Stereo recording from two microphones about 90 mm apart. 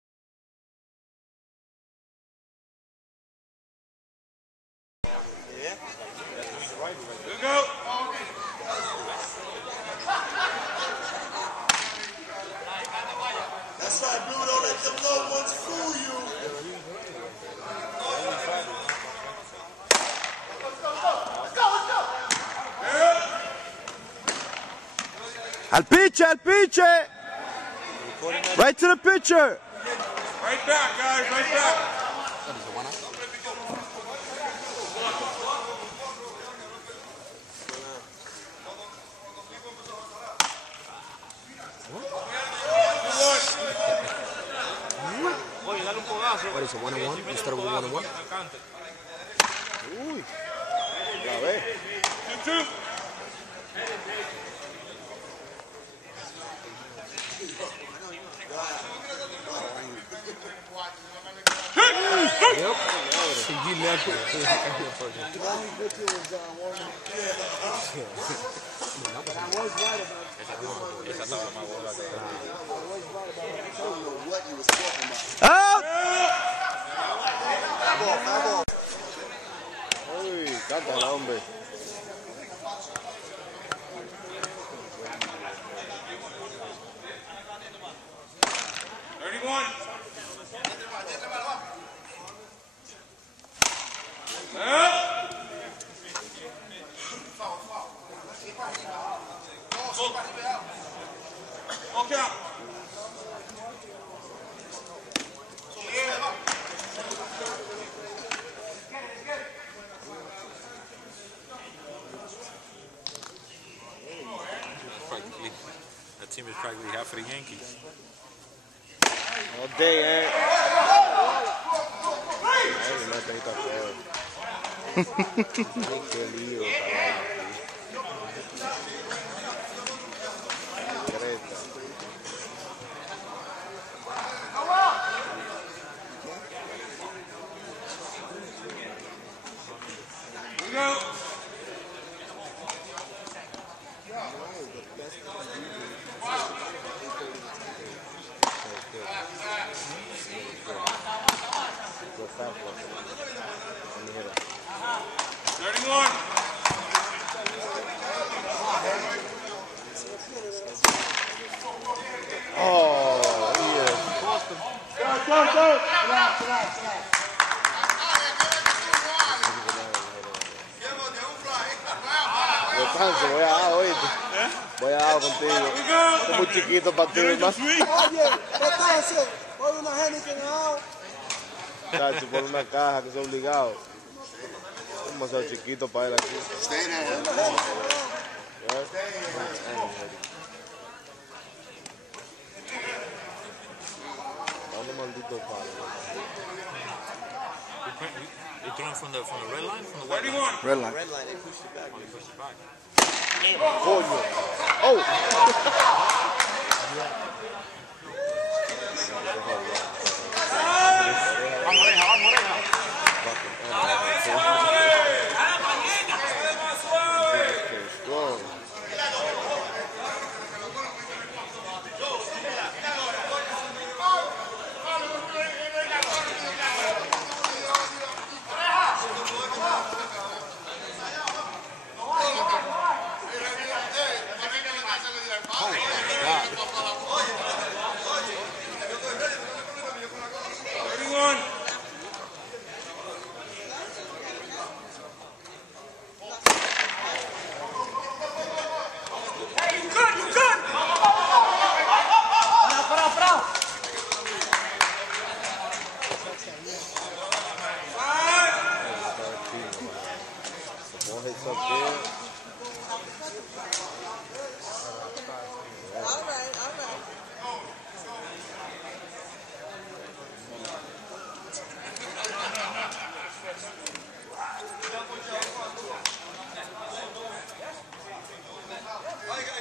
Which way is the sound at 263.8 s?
Centre (ahead or behind).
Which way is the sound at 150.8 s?
5° left (ahead or behind).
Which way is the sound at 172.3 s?
15° right (ahead or behind).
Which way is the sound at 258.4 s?
15° right (ahead or behind).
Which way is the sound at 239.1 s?
20° right (ahead or behind).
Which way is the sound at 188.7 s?
5° left (ahead or behind).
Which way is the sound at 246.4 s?
Centre (ahead or behind).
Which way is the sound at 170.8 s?
20° right (ahead or behind).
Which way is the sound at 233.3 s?
5° right (ahead or behind).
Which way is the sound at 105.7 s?
5° right (ahead or behind).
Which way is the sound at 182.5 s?
40° left (ahead or behind).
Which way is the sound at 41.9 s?
5° right (ahead or behind).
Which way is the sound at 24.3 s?
Centre (ahead or behind).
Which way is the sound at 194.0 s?
Centre (ahead or behind).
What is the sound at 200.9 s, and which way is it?
A man's voice, 25° left (ahead or behind).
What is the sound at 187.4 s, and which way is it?
Run, 5° right (ahead or behind).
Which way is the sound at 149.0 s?
Centre (ahead or behind).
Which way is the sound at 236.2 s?
5° right (ahead or behind).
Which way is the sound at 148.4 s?
10° right (ahead or behind).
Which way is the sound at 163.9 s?
Centre (ahead or behind).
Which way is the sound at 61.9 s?
20° left (ahead or behind).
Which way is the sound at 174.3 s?
20° left (ahead or behind).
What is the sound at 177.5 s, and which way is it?
Speech, 5° left (ahead or behind).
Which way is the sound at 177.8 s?
35° left (ahead or behind).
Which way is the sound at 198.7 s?
Centre (ahead or behind).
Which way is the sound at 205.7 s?
Centre (ahead or behind).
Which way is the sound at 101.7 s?
Centre (ahead or behind).